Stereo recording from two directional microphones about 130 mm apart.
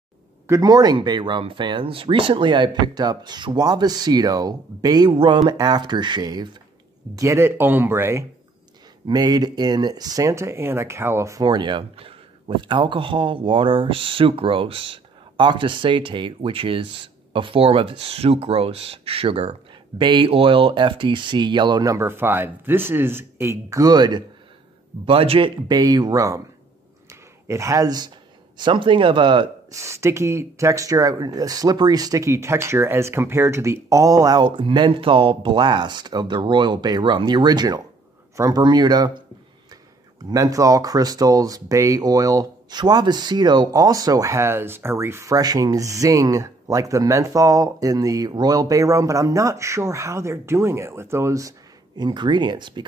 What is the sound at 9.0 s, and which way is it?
Speech, 30° right (ahead or behind).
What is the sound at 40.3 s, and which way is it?
Speech, 25° right (ahead or behind).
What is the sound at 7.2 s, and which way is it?
Speech, 20° right (ahead or behind).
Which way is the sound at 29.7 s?
20° right (ahead or behind).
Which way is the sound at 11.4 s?
40° right (ahead or behind).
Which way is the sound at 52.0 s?
35° right (ahead or behind).